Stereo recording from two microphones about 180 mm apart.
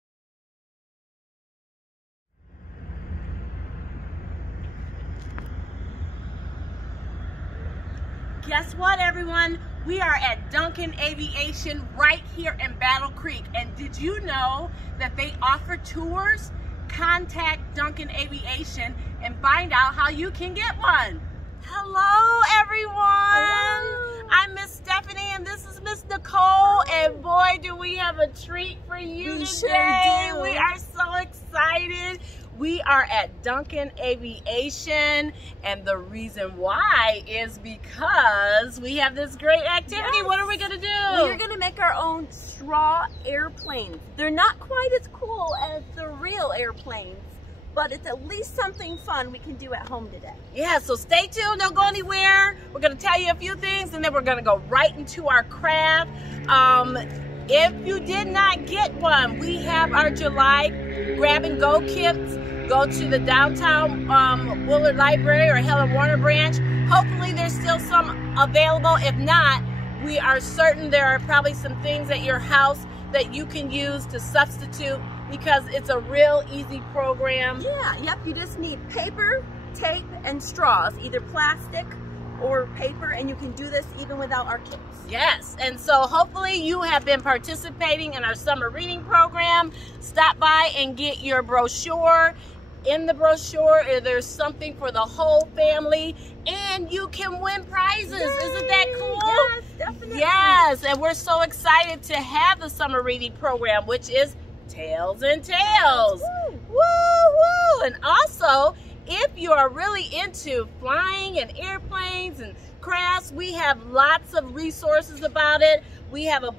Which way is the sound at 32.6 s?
Centre (ahead or behind).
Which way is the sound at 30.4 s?
5° right (ahead or behind).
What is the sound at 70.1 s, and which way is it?
Speech, centre (ahead or behind).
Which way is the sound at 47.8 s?
15° left (ahead or behind).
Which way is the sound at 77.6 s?
20° left (ahead or behind).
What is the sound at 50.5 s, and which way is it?
Speech, centre (ahead or behind).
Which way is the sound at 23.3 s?
Centre (ahead or behind).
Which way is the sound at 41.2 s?
15° left (ahead or behind).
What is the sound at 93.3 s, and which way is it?
Speech, centre (ahead or behind).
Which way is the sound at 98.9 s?
15° left (ahead or behind).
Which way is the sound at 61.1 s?
Centre (ahead or behind).